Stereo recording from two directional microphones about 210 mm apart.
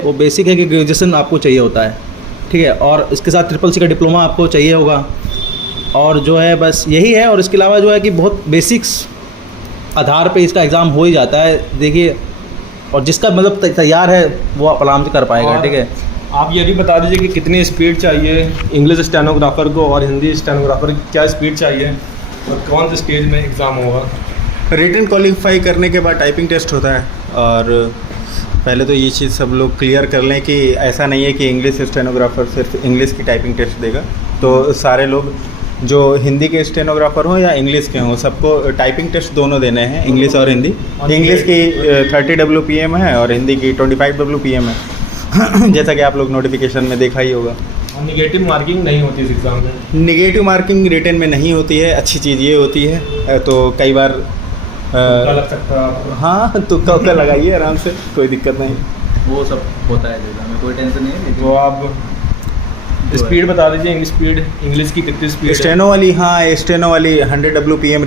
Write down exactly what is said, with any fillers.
वो बेसिक है कि ग्रेजुएशन आपको चाहिए होता है, ठीक है, और इसके साथ ट्रिपल सी का डिप्लोमा आपको चाहिए होगा, और जो है बस यही है। और इसके अलावा जो है कि बहुत बेसिक्स आधार पे इसका एग्ज़ाम हो ही जाता है, देखिए, और जिसका मतलब तैयार है वो आराम से कर पाएगा, ठीक है। आप ये भी बता दीजिए कि कितनी स्पीड चाहिए इंग्लिश स्टेनोग्राफ़र को और हिंदी स्टेनोग्राफ़र की क्या स्पीड चाहिए और कौन से स्टेज में एग्ज़ाम होगा। रिटन क्वालिफाई करने के बाद टाइपिंग टेस्ट होता है, और पहले तो ये चीज़ सब लोग क्लियर कर लें कि ऐसा नहीं है कि इंग्लिश स्टेनोग्राफ़र सिर्फ इंग्लिश की टाइपिंग टेस्ट देगा। तो सारे लोग जो हिंदी के स्टेनोग्राफ़र हों या इंग्लिश के हों, सबको टाइपिंग टेस्ट दोनों देने हैं, इंग्लिश और हिंदी। इंग्लिश की थर्टी डब्ल्यू पी एम है और हिंदी की twenty five W P M है जैसा कि आप लोग नोटिफिकेशन में देखा ही होगा। निगेटिव मार्किंग नहीं होती इस एग्ज़ाम में? निगेटिव मार्किंग रिटन में नहीं होती है। अच्छी चीज़ ये होती है, तो कई बार तुक्का लग सकता है। हाँ, तुक्का उक्का लगाइए आराम से, कोई दिक्कत नहीं, वो सब होता है एग्ज़ाम में, कोई टेंशन नहीं है। वो आप स्पीड बता दीजिए, इंग्लिश स्पीड, इंग्लिश की कितनी स्पीड? स्टेनो वाली, हाँ स्टेनो वाली हंड्रेड डब्ल्यू पी एम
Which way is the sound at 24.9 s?
40° right (ahead or behind).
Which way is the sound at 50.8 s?
40° right (ahead or behind).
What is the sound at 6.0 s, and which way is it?
Speech, 40° right (ahead or behind).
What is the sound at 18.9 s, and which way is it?
Speech, 5° left (ahead or behind).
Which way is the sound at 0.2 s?
30° right (ahead or behind).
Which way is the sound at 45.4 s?
15° right (ahead or behind).